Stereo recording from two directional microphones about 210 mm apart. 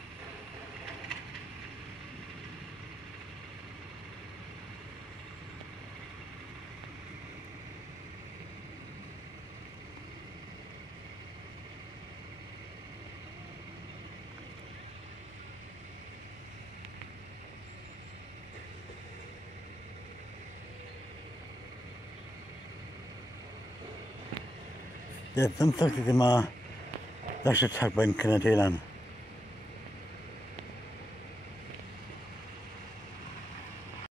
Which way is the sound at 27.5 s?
10° right (ahead or behind).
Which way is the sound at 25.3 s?
15° left (ahead or behind).